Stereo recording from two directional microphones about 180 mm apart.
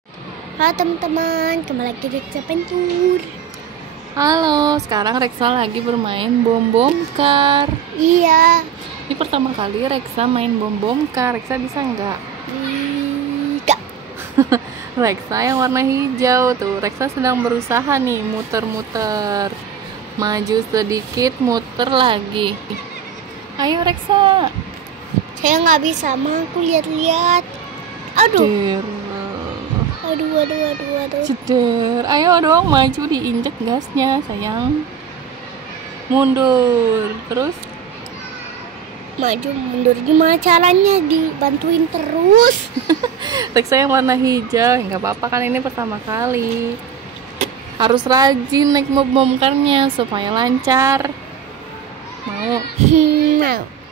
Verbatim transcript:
Halo teman-teman, kembali lagi di Reksa Adventure. Halo, sekarang Reksa lagi bermain bom bom car. Iya. Ini pertama kali Reksa main bom bom car. Reksa bisa nggak? Enggak. Reksa yang warna hijau tuh. Reksa sedang berusaha nih muter-muter. Maju sedikit, muter lagi. Ayo Reksa. Saya nggak bisa, mah aku lihat-lihat. Aduh. Der. Aduh, aduh, aduh, aduh. Ceder. Ayo dong, maju, diinjek gasnya, sayang. Mundur, terus. Maju, mundur. Gimana caranya? Dibantuin terus. Reksa yang warna hijau, nggak apa-apa kan ini pertama kali. Harus rajin naik bom-bomkarnya supaya lancar. Mau? Mau.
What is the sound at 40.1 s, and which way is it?
Speech, 40° right (ahead or behind).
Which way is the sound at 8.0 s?
45° right (ahead or behind).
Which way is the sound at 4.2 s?
20° right (ahead or behind).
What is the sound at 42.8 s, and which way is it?
Speech, 20° right (ahead or behind).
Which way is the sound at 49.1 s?
30° right (ahead or behind).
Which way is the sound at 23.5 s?
25° right (ahead or behind).